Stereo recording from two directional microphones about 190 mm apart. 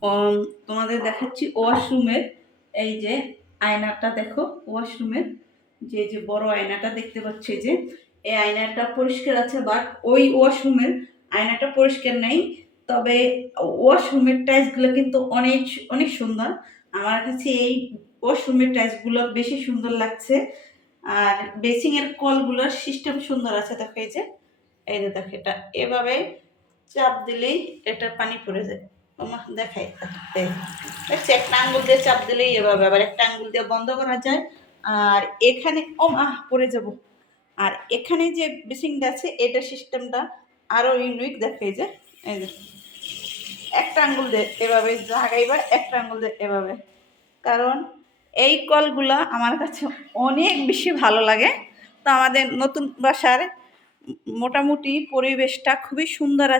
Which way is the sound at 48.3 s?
10° left (ahead or behind).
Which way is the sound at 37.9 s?
30° left (ahead or behind).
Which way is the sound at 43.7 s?
30° left (ahead or behind).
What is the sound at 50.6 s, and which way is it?
Speech, centre (ahead or behind).